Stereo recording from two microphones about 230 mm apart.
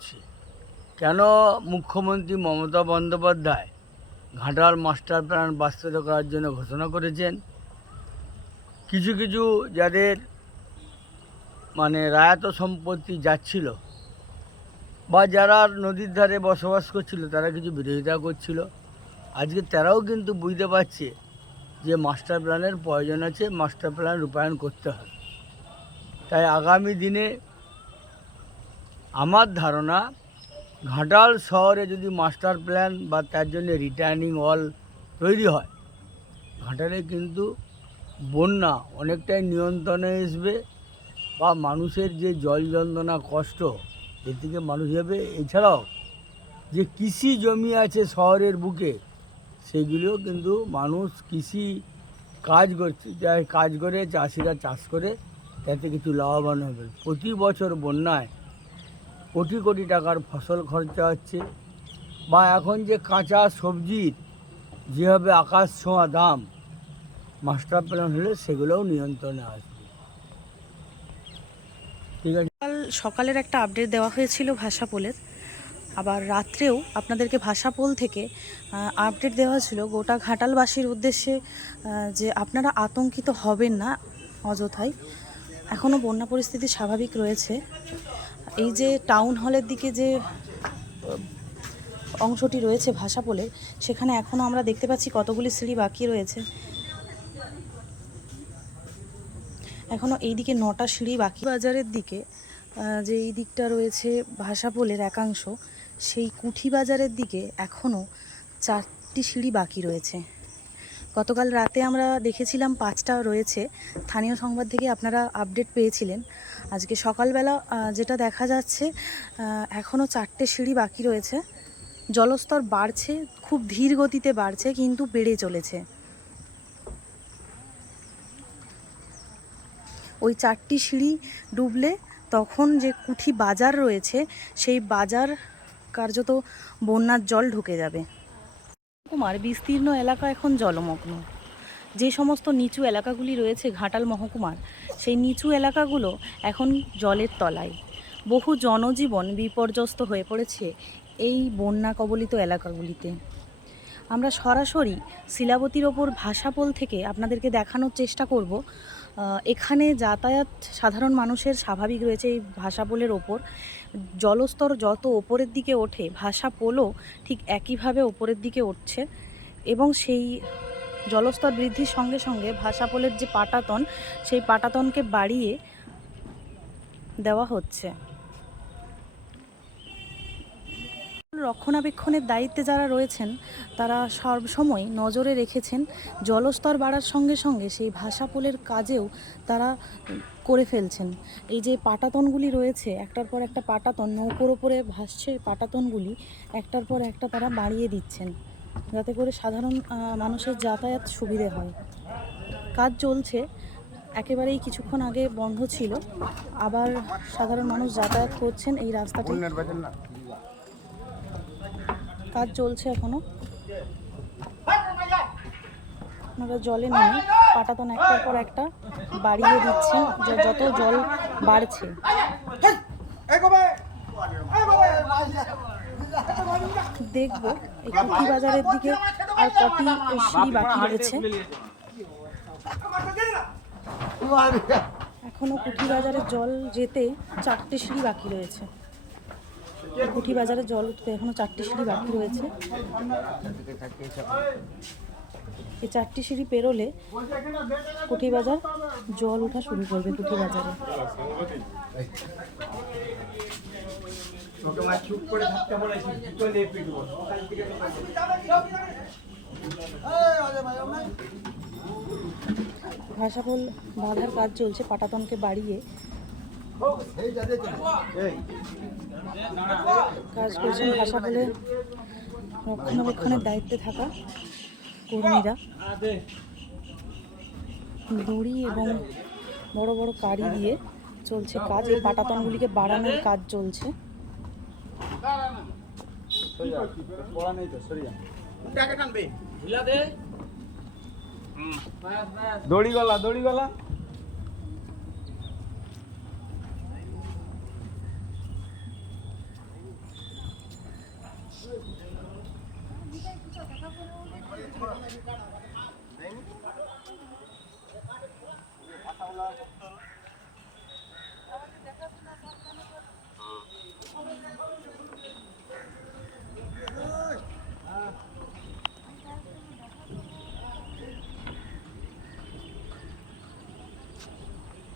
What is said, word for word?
হচ্ছে। কেন মুখ্যমন্ত্রী মমতা বন্দ্যোপাধ্যায় ঘাটাল মাস্টার প্ল্যান বাস্তবায়িত করার জন্য ঘোষণা করেছেন? কিছু কিছু যাদের মানে রায়ত সম্পত্তি যাচ্ছিল বা যারা নদীর ধারে বসবাস করছিল তারা কিছু বিরোধিতা করছিল, আজকে তারাও কিন্তু বুঝতে পারছে যে মাস্টার প্ল্যানের প্রয়োজন আছে, মাস্টার প্ল্যান রূপায়ণ করতে হবে। তাই আগামী দিনে আমার ধারণা ঘাটাল শহরে যদি মাস্টার প্ল্যান বা তার জন্য রিটার্নিং ওয়াল তৈরি হয়, ঘাটালে কিন্তু বন্যা অনেকটাই নিয়ন্ত্রণে আসবে বা মানুষের যে জল যন্ত্রণা কষ্ট এর থেকে মানুষ যাবে। এছাড়াও যে কৃষি জমি আছে শহরের বুকে সেগুলিও কিন্তু মানুষ কৃষি কাজ করছে, যাই কাজ করে চাষিরা চাষ করে তাতে কিছু লাভবান হবে। প্রতি বছর বন্যায় কোটি কোটি টাকার ফসল খরচা হচ্ছে বা এখন যে কাঁচা সবজির যেভাবে আকাশ ছোঁয়া দাম, মাস্টার প্ল্যান হলে সেগুলোও নিয়ন্ত্রণে আসবে। ঠিক আছে, কাল সকালের একটা আপডেট দেওয়া হয়েছিল ভাষাপোলের, আবার রাত্রেও আপনাদেরকে ভাষাপোল থেকে আপডেট দেওয়া ছিল গোটা ঘাটালবাসীর উদ্দেশ্যে যে আপনারা আতঙ্কিত হবেন না অযথায়, এখনও বন্যা পরিস্থিতি স্বাভাবিক রয়েছে। এই যে টাউন হলের দিকে যে অংশটি রয়েছে ভাষাপোলের, সেখানে এখনও আমরা দেখতে পাচ্ছি কতগুলি সিঁড়ি বাকি রয়েছে, এখনও এই দিকে নটা সিঁড়ি বাকি। বাজারের দিকে যে এই দিকটা রয়েছে ভাষাপোলের একাংশ, সেই কুঠি বাজারের দিকে এখনও চারটি সিঁড়ি বাকি রয়েছে। গতকাল রাতে আমরা দেখেছিলাম পাঁচটা রয়েছে, স্থানীয় সংবাদ থেকে আপনারা আপডেট পেয়েছিলেন। আজকে সকালবেলা যেটা দেখা যাচ্ছে এখনও চারটে সিঁড়ি বাকি রয়েছে। জলস্তর বাড়ছে, খুব ধীর গতিতে বাড়ছে, কিন্তু বেড়ে চলেছে। ওই চারটি সিঁড়ি ডুবলে তখন যে কুঠি বাজার রয়েছে সেই বাজার কার্যত বন্যার জল ঢুকে যাবে। মহকুমার বিস্তীর্ণ এলাকা এখন জলমগ্ন। যে সমস্ত নিচু এলাকাগুলি রয়েছে ঘাটাল মহকুমার, সেই নিচু এলাকাগুলো এখন জলের তলায়। বহু জনজীবন বিপর্যস্ত হয়ে পড়েছে এই বন্যা কবলিত এলাকাগুলিতে। আমরা সরাসরি শিলাবতীর ওপর ভাষাপোল থেকে আপনাদেরকে দেখানোর চেষ্টা করব। এখানে যাতায়াত সাধারণ মানুষের স্বাভাবিক রয়েছে এই ভাষাপোলের ওপর। জলস্তর যত ওপরের দিকে ওঠে, ভাষাপোলও ঠিক একইভাবে ওপরের দিকে উঠছে এবং সেই জলস্তর বৃদ্ধির সঙ্গে সঙ্গে ভাষাপোলের যে পাটাতন, সেই পাটাতনকে বাড়িয়ে দেওয়া হচ্ছে। রক্ষণাবেক্ষণের দায়িত্বে যারা রয়েছেন তারা সবসময় নজরে রেখেছেন জলস্তর বাড়ার সঙ্গে সঙ্গে সেই ভাষা পোলের কাজেও তারা করে ফেলছেন। এই যে পাটাতনগুলি রয়েছে, একটার পর একটা পাটাতন নৌকোর ওপরে ভাসছে, পাটাতনগুলি একটার পর একটা তারা বাড়িয়ে দিচ্ছেন যাতে করে সাধারণ মানুষের যাতায়াত সুবিধে হয়। কাজ চলছে, একেবারেই কিছুক্ষণ আগে বন্ধ ছিল, আবার সাধারণ মানুষ যাতায়াত করছেন এই রাস্তাটি। কাজ চলছে এখনো। আপনারা জলে নেমে পাটাতন একটার পর একটা বাড়িয়ে দিচ্ছেন যত জল বাড়ছে। দেখবো এই কুকি বাজারের দিকে আর কটি সিঁড়ি বাকি রয়েছে। এখনো কুঠি বাজারের জল যেতে চারটে সিঁড়ি বাকি রয়েছে। কুঠি বাজারে জল উঠতে এখনো চারটি সিঁড়ি বাকি রয়েছে। এই চারটি সিঁড়ি পেরোলে কুঠি বাজার জল ওঠা শুরু করবে। কুঠি বাজারে ভাষাপোল বাঁধার কাজ চলছে, পাটাতনকে বাড়িয়ে কাজ করছেন ভাষাপোলের রক্ষণাবেক্ষণের দায়িত্বে থাকা কর্মীরা। দড়ি এবং বড় বড় কারি দিয়ে চলছে কাজ। এই পাটাতনগুলিকে বাড়ানোর কাজ চলছে। দড়ি গলা দড়ি গলা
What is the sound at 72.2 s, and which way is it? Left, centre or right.
Speech, right.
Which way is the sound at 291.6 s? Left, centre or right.
Right.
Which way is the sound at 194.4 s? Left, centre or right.
Right.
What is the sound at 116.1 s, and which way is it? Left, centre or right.
Speech, centre.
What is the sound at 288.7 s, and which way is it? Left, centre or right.
A man's voice, right.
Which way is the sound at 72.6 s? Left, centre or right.
Centre.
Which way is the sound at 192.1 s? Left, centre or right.
Right.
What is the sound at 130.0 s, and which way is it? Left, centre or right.
Speech, centre.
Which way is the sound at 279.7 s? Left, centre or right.
Right.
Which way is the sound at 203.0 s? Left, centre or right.
Right.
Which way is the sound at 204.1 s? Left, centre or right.
Centre.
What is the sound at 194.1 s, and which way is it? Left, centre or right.
Speech, centre.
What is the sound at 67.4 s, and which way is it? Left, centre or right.
Speech, centre.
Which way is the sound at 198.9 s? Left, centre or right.
Right.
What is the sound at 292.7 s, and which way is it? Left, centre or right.
A man's voice, centre.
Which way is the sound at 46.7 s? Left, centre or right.
Centre.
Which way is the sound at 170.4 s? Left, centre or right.
Right.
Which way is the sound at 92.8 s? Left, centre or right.
Centre.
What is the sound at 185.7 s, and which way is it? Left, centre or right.
Speech, centre.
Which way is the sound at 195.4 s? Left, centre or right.
Right.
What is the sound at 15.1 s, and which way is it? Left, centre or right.
A man's voice, centre.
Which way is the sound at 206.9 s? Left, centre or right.
Centre.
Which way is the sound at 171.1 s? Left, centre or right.
Centre.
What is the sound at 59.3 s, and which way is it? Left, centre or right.
Speech, centre.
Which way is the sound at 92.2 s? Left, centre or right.
Centre.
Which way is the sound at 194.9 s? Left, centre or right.
Right.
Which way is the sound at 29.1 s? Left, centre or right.
Centre.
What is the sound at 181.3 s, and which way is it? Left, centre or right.
Speech, centre.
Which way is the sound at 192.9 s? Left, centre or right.
Right.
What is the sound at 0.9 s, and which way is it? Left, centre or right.
A man's voice, centre.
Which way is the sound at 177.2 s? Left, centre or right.
Centre.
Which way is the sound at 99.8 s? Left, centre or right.
Centre.